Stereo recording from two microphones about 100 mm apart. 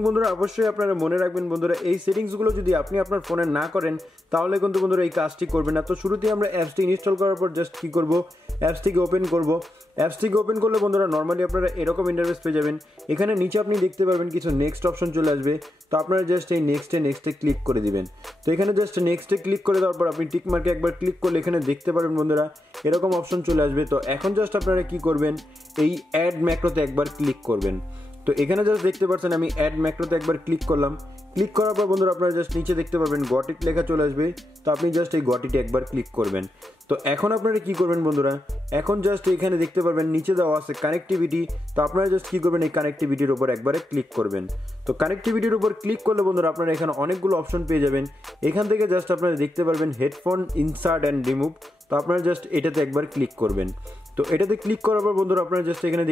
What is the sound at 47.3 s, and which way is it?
Speech, 25° right (ahead or behind).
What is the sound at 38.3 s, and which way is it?
Speech, 30° right (ahead or behind).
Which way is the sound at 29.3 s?
Centre (ahead or behind).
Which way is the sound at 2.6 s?
Centre (ahead or behind).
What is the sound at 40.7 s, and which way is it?
Speech, centre (ahead or behind).